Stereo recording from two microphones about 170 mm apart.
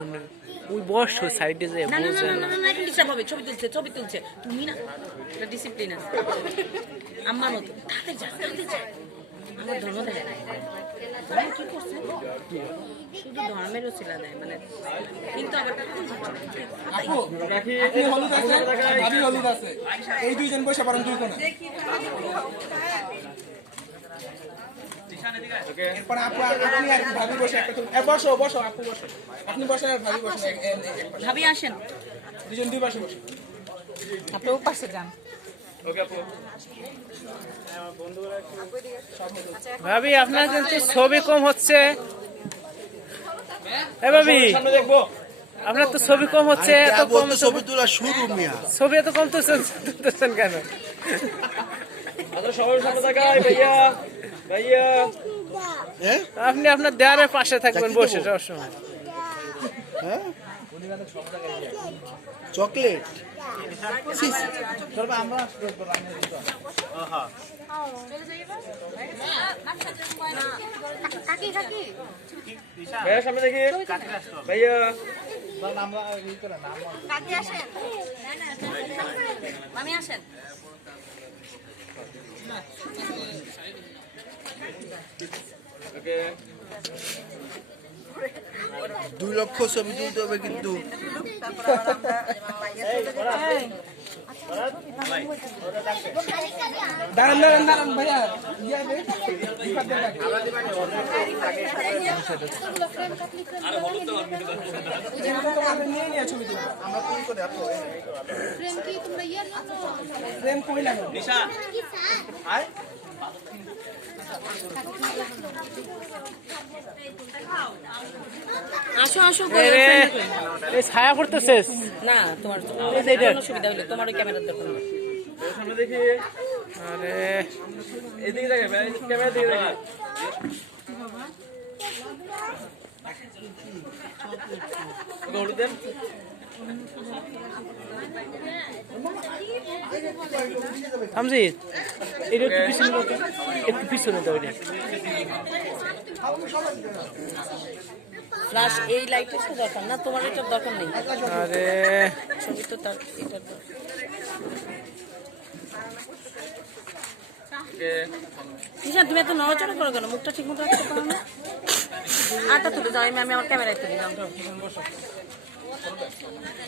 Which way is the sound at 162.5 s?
20° left (ahead or behind).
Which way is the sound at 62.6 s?
30° right (ahead or behind).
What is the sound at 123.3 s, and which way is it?
Speech, 35° left (ahead or behind).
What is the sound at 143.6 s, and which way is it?
Speech, 10° left (ahead or behind).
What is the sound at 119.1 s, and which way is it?
Speech, 40° left (ahead or behind).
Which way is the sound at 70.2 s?
25° left (ahead or behind).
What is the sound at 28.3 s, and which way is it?
A man's voice, 45° left (ahead or behind).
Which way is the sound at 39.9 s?
5° right (ahead or behind).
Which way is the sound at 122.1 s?
35° left (ahead or behind).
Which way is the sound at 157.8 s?
70° left (ahead or behind).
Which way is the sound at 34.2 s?
40° left (ahead or behind).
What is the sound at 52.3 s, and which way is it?
A man's voice, 50° left (ahead or behind).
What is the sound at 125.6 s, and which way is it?
Speech, 55° left (ahead or behind).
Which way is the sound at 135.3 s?
60° left (ahead or behind).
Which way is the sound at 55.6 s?
35° right (ahead or behind).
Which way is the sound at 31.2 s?
70° right (ahead or behind).